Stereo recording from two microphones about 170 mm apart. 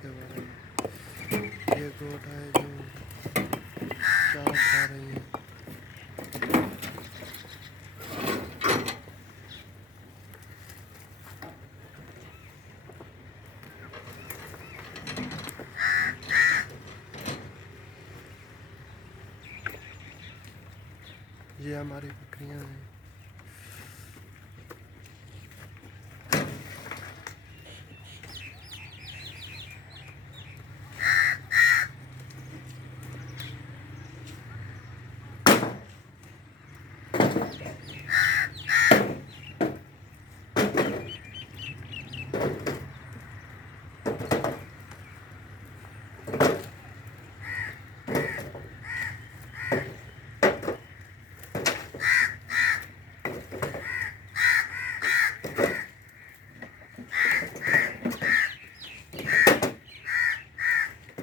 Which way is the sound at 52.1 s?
90° right.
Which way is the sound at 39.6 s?
30° left (ahead or behind).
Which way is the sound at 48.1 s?
20° left (ahead or behind).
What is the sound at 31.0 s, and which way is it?
Crow, 90° right.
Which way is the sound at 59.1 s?
20° left (ahead or behind).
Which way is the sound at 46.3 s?
20° left (ahead or behind).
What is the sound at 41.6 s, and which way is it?
Bird, 50° right (ahead or behind).